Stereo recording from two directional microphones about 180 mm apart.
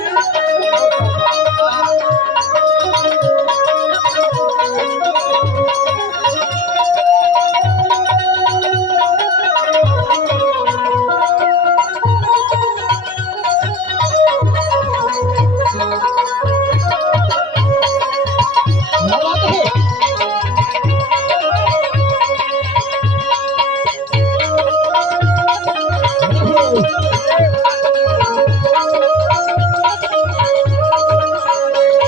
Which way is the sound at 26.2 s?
20° right (ahead or behind).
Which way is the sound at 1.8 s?
25° right (ahead or behind).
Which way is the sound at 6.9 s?
15° right (ahead or behind).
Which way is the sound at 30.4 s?
50° right (ahead or behind).